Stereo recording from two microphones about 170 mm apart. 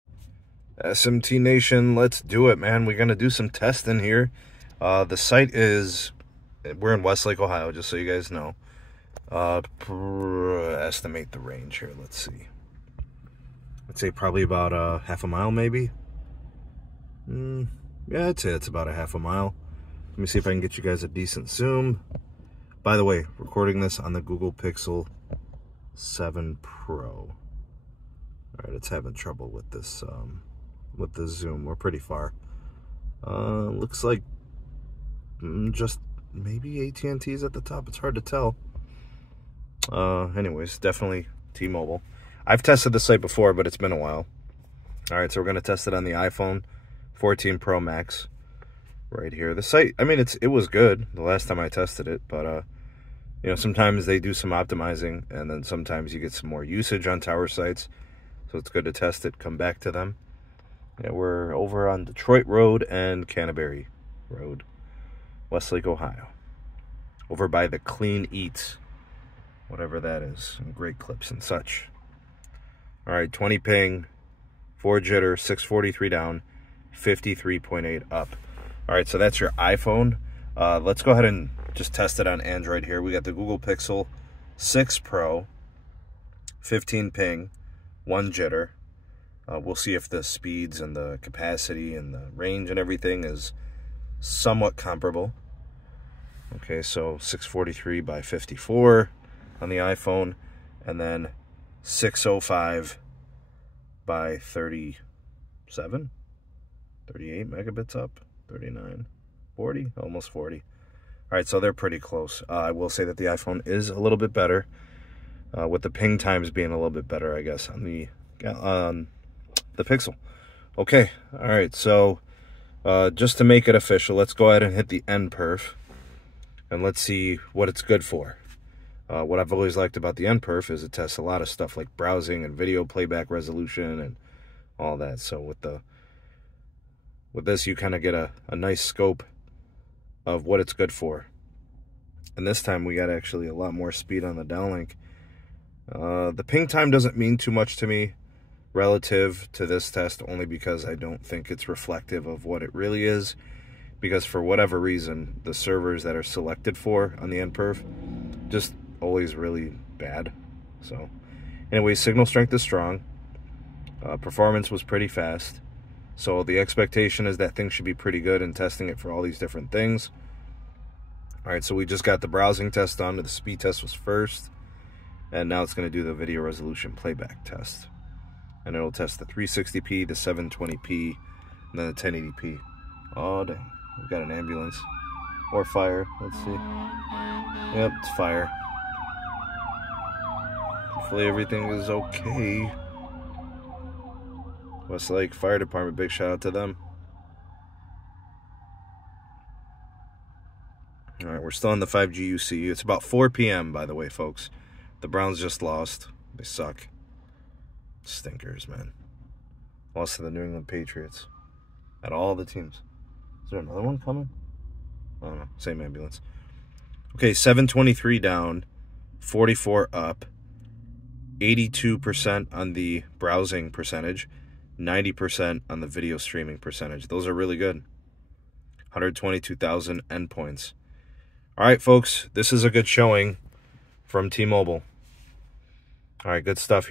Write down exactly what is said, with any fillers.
S M T Nation, let's do it, man. We're going to do some testing here. Uh, the site is, we're in Westlake, Ohio, just so you guys know. Uh, estimate the range here. Let's see. I'd say probably about uh, half a mile, maybe. Mm, yeah, I'd say it's about a half a mile. Let me see if I can get you guys a decent zoom. By the way, recording this on the Google Pixel seven Pro. All right, it's having trouble with this, um, with the zoom. We're pretty far. Uh, looks like just maybe A T and T's at the top. It's hard to tell. Uh, anyways, definitely T-Mobile. I've tested the site before, but it's been a while. All right, so we're going to test it on the iPhone fourteen Pro Max right here. The site, I mean, it's it was good the last time I tested it, but, uh, you know, sometimes they do some optimizing, and then sometimes you get some more usage on tower sites. So it's good to test it, come back to them. Yeah, we're over on Detroit Road and Canterbury Road, Westlake, Ohio. Over by the Clean Eats, whatever that is, and Great Clips and such. All right, twenty ping, four jitter, six forty-three down, fifty-three point eight up. All right, so that's your iPhone. Uh, let's go ahead and just test it on Android here. We got the Google Pixel six Pro, fifteen ping, one jitter. Uh, we'll see if the speeds and the capacity and the range and everything is somewhat comparable. Okay, so six forty-three by fifty-four on the iPhone, and then six oh five by thirty-seven, thirty-eight megabits up, thirty-nine, forty, almost forty. All right, so they're pretty close. Uh, I will say that the iPhone is a little bit better, uh, with the ping times being a little bit better, I guess, on the on the Pixel. Okay, all right, so uh, just to make it official, let's go ahead and hit the N Perf, and let's see what it's good for. Uh, what I've always liked about the N Perf is it tests a lot of stuff like browsing and video playback resolution and all that. So with the with this, you kind of get a, a nice scope of what it's good for. And this time we got actually a lot more speed on the downlink. Uh, the ping time doesn't mean too much to me relative to this test, only because I don't think it's reflective of what it really is. Because for whatever reason, the servers that are selected for on the N Perf just always really bad. So anyway, signal strength is strong. Uh, performance was pretty fast. So the expectation is that things should be pretty good in testing it for all these different things. All right, so we just got the browsing test done. The speed test was first. And now it's going to do the video resolution playback test. And it'll test the three sixty p, the seven twenty p, and then the ten eighty p. Oh, dang. We've got an ambulance. Or fire. Let's see. Yep, it's fire. Hopefully everything is okay. Westlake Fire Department, big shout out to them. All right, we're still on the five G U C. It's about four p m, by the way, folks. The Browns just lost. They suck. Stinkers, man. Lost to the New England Patriots. At all the teams. Is there another one coming? I don't know. Same ambulance. Okay, seven twenty-three down, forty-four up, eighty-two percent on the browsing percentage, ninety percent on the video streaming percentage. Those are really good. one hundred twenty-two thousand endpoints. All right, folks, this is a good showing from T-Mobile. All right, good stuff here.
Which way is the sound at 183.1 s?
15° right (ahead or behind).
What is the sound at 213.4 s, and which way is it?
Speech, 20° right (ahead or behind).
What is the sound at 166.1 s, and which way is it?
Speech, 15° left (ahead or behind).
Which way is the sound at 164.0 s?
15° left (ahead or behind).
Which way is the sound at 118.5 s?
15° left (ahead or behind).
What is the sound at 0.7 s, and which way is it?
Speech, 15° left (ahead or behind).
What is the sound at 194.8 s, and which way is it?
Speech, 10° left (ahead or behind).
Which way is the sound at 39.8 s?
5° left (ahead or behind).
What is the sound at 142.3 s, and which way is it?
Speech, 15° left (ahead or behind).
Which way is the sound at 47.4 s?
20° left (ahead or behind).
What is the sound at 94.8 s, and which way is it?
Speech, 15° left (ahead or behind).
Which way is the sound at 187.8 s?
20° right (ahead or behind).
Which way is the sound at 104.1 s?
5° left (ahead or behind).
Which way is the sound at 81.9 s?
30° left (ahead or behind).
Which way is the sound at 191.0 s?
10° right (ahead or behind).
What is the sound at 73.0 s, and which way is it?
Speech, 10° left (ahead or behind).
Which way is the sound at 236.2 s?
10° left (ahead or behind).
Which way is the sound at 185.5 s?
20° right (ahead or behind).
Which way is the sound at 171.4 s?
15° left (ahead or behind).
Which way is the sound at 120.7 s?
30° left (ahead or behind).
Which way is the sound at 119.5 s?
15° left (ahead or behind).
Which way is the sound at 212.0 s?
10° right (ahead or behind).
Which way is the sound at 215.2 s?
15° right (ahead or behind).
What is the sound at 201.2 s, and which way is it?
Speech, centre (ahead or behind).